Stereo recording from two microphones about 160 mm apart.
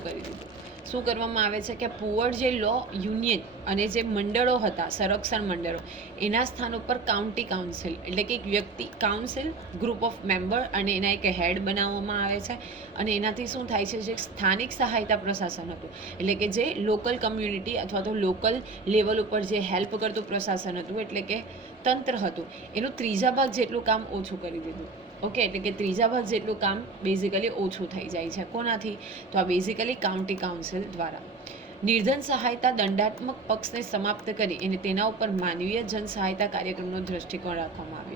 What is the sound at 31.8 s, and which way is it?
A woman's voice, 50° right (ahead or behind).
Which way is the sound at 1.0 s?
40° right (ahead or behind).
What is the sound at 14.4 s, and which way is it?
A woman's voice, 40° right (ahead or behind).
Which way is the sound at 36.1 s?
40° right (ahead or behind).